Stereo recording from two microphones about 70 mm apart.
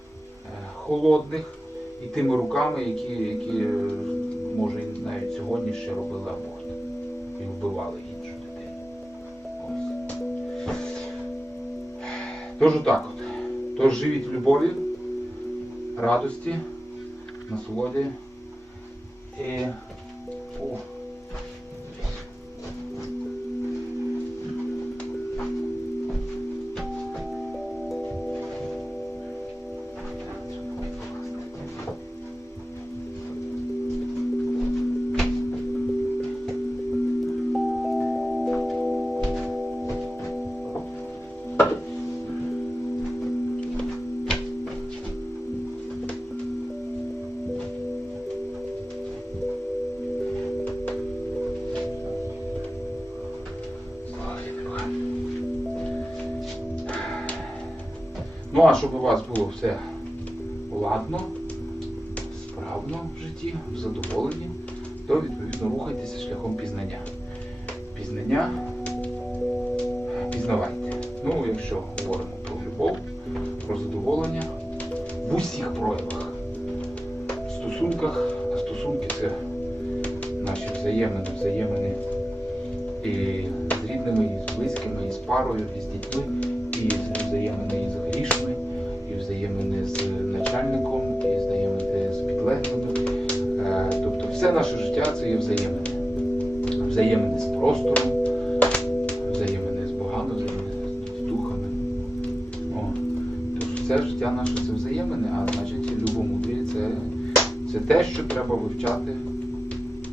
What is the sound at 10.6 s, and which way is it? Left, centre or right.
Music, centre.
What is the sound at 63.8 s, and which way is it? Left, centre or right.
Speech, centre.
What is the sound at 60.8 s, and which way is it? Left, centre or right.
Speech, centre.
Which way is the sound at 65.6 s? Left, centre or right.
Centre.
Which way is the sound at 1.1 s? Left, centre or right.
Centre.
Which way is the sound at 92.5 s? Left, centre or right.
Centre.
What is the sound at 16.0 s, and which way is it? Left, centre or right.
A man's voice, centre.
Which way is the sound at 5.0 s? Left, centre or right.
Centre.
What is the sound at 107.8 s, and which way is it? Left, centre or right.
Speech, centre.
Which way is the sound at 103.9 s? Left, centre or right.
Centre.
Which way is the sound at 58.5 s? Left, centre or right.
Centre.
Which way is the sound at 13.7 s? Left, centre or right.
Centre.